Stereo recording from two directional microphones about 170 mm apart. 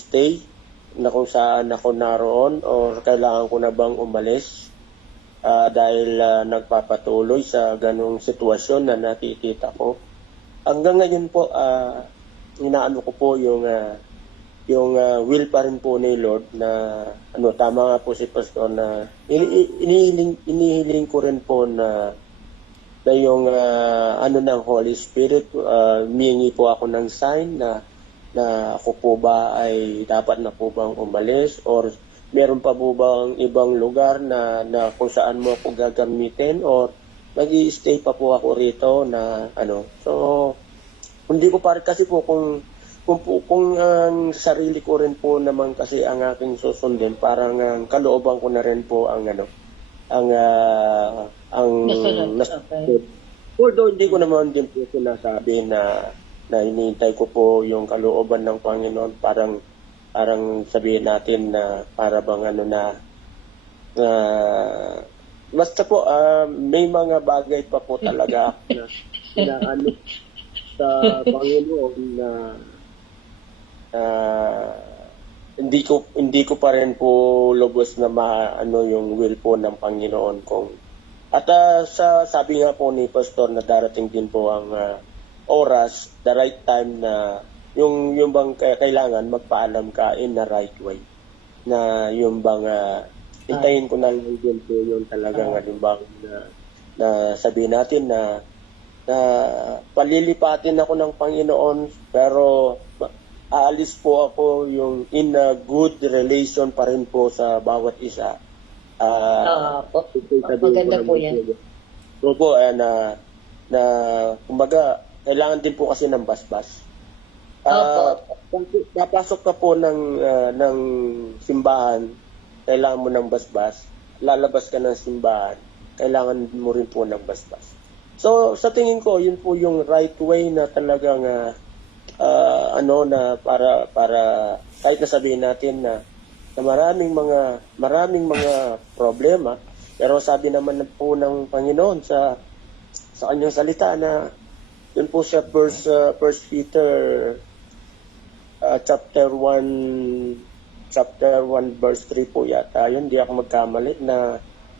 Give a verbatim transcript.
stay na kung saan ako naroon or kailangan ko na bang umalis uh, dahil uh, nagpapatuloy sa ganong sitwasyon na nakikita ko. Hanggang ngayon po, uh, inaano ko po yung, uh, yung uh, will pa rin po ni Lord na ano, tama nga po si Pastor na inihiling, inihiling ko rin po na na yung uh, ano ng Holy Spirit, uh, humingi po ako ng sign na na ako po ba ay dapat na po bang umalis or meron pa po bang ibang lugar na, na kung saan mo ako gagamitin or mag-i-stay pa po ako rito na ano. So, hindi ko pa kasi po kung kung, kung ang sarili ko rin po naman kasi ang aking susundin, parang ang kalooban ko na rin po ang ano, ang uh, ang okay. Although hindi ko naman din po sinasabi na na hinihintay ko po yung kalooban ng Panginoon, parang parang sabihin natin na para bang ano na uh, basta po uh, may mga bagay pa po talaga na, na ano sa Panginoon na uh, hindi ko hindi ko pa rin po lubos na maano yung will po ng Panginoon kung at uh, sa sabi nga po ni Pastor na darating din po ang uh, oras, the right time na yung yung bang kailangan magpaalam ka in the right way na yung bang uh, hintayin ko na lang din po yung talagang uh, yung bang na, na sabihin natin na na palilipatin ako ng Panginoon pero aalis po ako yung in a good relation pa rin po sa bawat isa. Uh, uh, po, maganda po yan. So po, uh, na, na kumbaga, kailangan din po kasi ng basbas. Uh, kung napasok ka po ng, uh, ng simbahan, kailangan mo ng basbas. Lalabas ka ng simbahan, kailangan mo rin po ng basbas. So, sa tingin ko, yun po yung right way na talagang uh, uh, ano na para para kahit na sabihin natin na, na maraming mga maraming mga problema, pero sabi naman po ng Panginoon sa sa kanyang salita na yun po siya first uh, first Peter uh, chapter one chapter one verse three po yata yun, di ako magkamali na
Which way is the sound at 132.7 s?
30° right (ahead or behind).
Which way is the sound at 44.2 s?
30° right (ahead or behind).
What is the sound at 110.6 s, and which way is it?
A man's voice, 30° right (ahead or behind).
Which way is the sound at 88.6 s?
30° right (ahead or behind).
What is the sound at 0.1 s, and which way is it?
Speech, 30° right (ahead or behind).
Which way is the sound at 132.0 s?
30° right (ahead or behind).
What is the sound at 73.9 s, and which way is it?
A man's voice, 30° right (ahead or behind).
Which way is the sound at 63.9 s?
30° right (ahead or behind).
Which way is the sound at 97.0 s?
30° right (ahead or behind).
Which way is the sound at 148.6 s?
30° right (ahead or behind).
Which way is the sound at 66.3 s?
30° right (ahead or behind).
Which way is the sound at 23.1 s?
30° right (ahead or behind).